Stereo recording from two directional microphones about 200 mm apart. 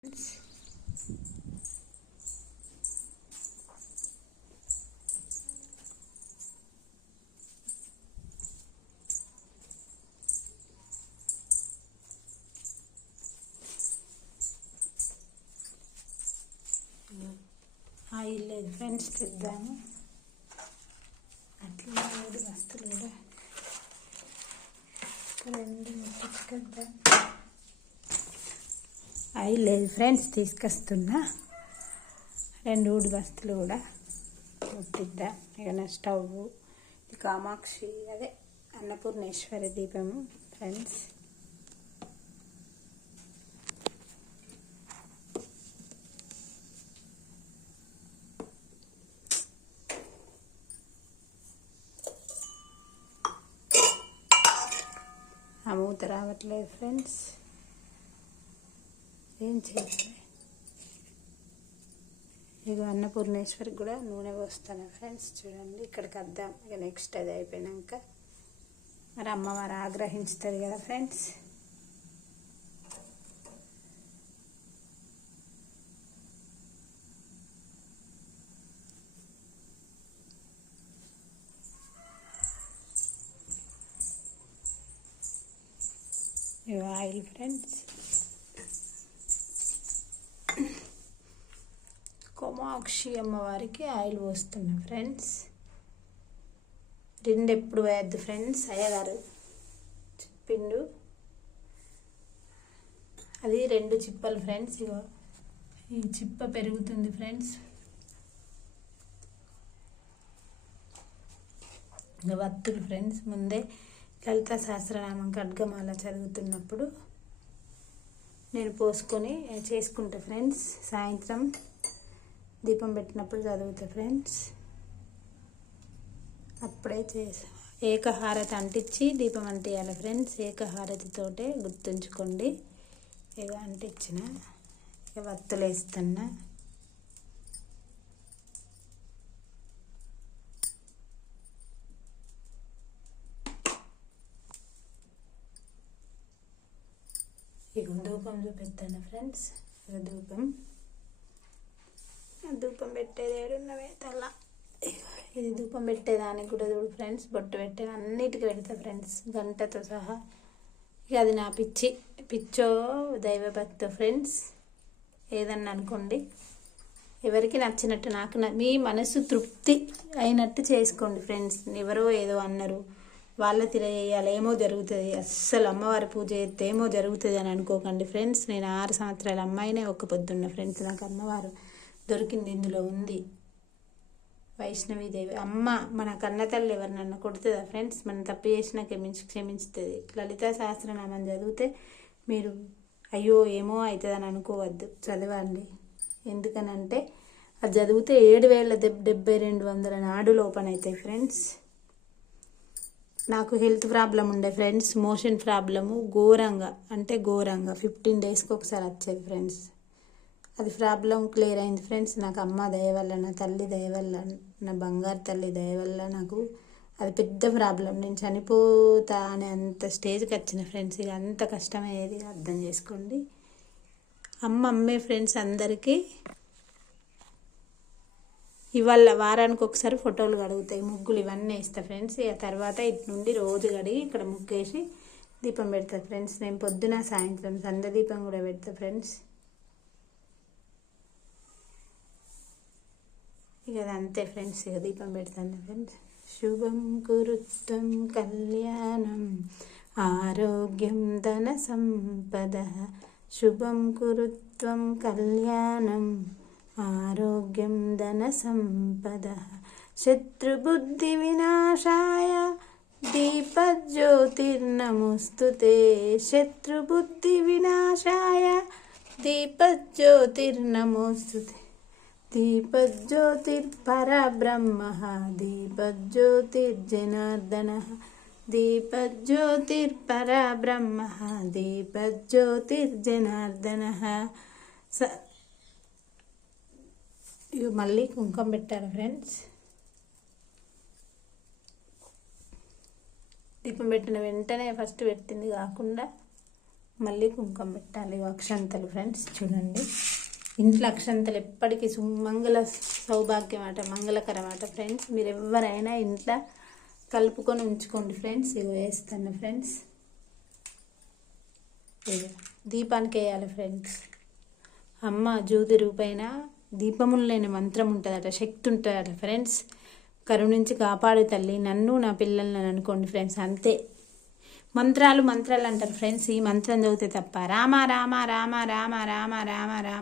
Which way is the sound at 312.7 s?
Centre (ahead or behind).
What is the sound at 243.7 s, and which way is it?
Speech, centre (ahead or behind).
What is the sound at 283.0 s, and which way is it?
A woman's voice, 10° left (ahead or behind).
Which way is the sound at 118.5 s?
Centre (ahead or behind).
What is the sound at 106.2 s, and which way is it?
A woman's voice, 5° right (ahead or behind).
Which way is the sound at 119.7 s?
10° left (ahead or behind).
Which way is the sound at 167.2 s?
10° left (ahead or behind).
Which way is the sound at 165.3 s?
5° left (ahead or behind).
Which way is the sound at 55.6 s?
30° left (ahead or behind).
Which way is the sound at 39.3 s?
Centre (ahead or behind).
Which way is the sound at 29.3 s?
Centre (ahead or behind).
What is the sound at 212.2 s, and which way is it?
A woman's voice, 20° left (ahead or behind).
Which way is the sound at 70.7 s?
15° left (ahead or behind).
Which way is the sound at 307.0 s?
Centre (ahead or behind).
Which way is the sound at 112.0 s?
Centre (ahead or behind).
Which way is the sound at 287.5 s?
5° left (ahead or behind).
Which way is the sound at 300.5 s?
10° right (ahead or behind).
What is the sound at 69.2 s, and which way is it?
A woman's voice, centre (ahead or behind).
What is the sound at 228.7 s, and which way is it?
A woman's voice, centre (ahead or behind).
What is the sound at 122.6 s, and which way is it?
A woman's voice, 15° left (ahead or behind).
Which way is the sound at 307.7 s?
15° right (ahead or behind).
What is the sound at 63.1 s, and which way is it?
A woman's voice, 15° left (ahead or behind).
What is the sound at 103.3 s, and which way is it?
A woman's voice, centre (ahead or behind).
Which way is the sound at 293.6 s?
5° left (ahead or behind).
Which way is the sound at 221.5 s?
10° left (ahead or behind).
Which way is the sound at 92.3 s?
Centre (ahead or behind).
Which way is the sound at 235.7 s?
10° left (ahead or behind).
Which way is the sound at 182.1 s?
Centre (ahead or behind).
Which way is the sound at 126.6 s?
10° left (ahead or behind).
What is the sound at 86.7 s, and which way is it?
Speech, centre (ahead or behind).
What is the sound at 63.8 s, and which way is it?
Speech, 5° right (ahead or behind).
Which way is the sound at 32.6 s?
5° left (ahead or behind).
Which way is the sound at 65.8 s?
10° right (ahead or behind).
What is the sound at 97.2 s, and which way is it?
A woman's voice, 5° right (ahead or behind).